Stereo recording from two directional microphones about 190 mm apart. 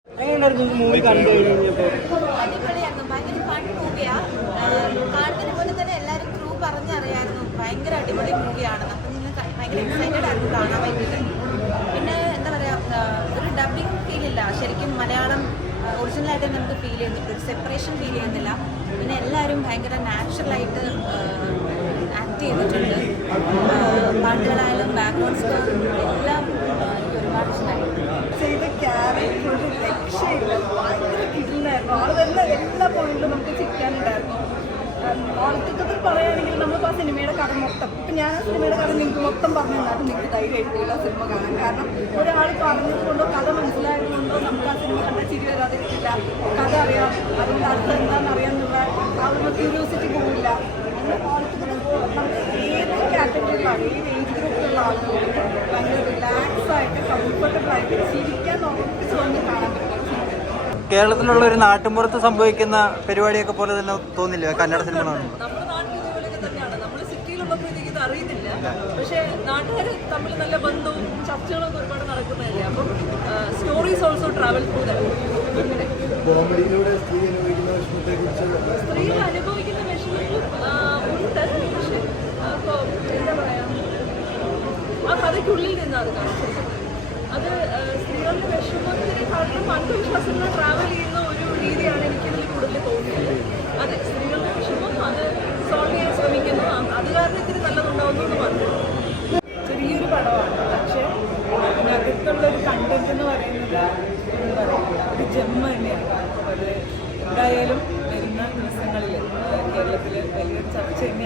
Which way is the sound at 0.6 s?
50° right (ahead or behind).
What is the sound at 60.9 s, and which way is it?
A man's voice, 10° right (ahead or behind).